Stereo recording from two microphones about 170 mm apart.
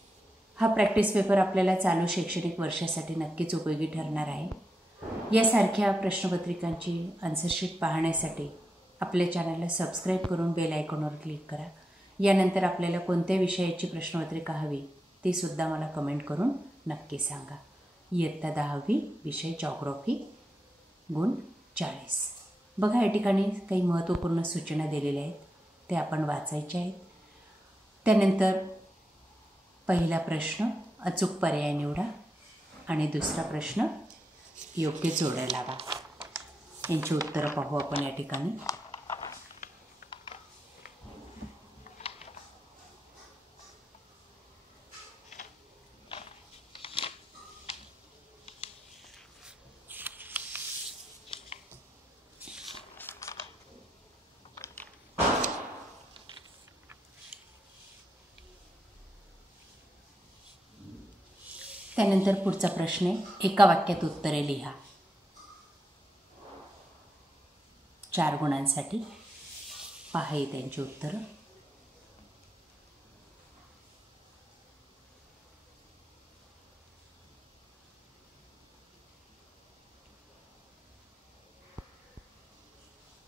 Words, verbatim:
हा practice paper आपल्याला चालू शैक्षणिक वर्षासाठी नक्कीच उपयोगी ठरणार आहे। यासारख्या प्रश्नपत्रिकांची आन्सरशीट पाहण्यासाठी आपल्या चॅनलला सबस्क्राईब करून बेल आयकॉनवर क्लिक करा। यानंतर आपल्याला कोणत्या विषयाची प्रश्नपत्रिका हवी ती सुद्धा मला कमेंट करून नक्की सांगा। इयत्ता दहावी विषय जिओग्राफी गुण चाळीस। बघा, या ठिकाणी काही महत्त्वपूर्ण सूचना दिलेल्या आहेत, ते आपण वाचायच्या आहेत। त्यानंतर पहिला प्रश्न अचूक पर्याय निवडा आणि दुसरा प्रश्न योग्य जोड्या लावा। यांची उत्तरं पाहू आपण या ठिकाणी। त्यानंतर पुढचा प्रश्न आहे, एका वाक्यात उत्तरे लिहा। चार गुणांसाठी पहा त्यांची उत्तरं।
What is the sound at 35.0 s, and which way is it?
A woman's voice, 10° right (ahead or behind).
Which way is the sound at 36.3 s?
10° right (ahead or behind).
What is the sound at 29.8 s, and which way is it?
A woman's voice, 10° right (ahead or behind).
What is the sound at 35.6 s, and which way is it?
Speech, 30° right (ahead or behind).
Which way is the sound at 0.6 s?
5° right (ahead or behind).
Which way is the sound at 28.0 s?
5° right (ahead or behind).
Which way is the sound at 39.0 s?
15° left (ahead or behind).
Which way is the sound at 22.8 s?
10° right (ahead or behind).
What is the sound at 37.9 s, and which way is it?
Speech, 15° left (ahead or behind).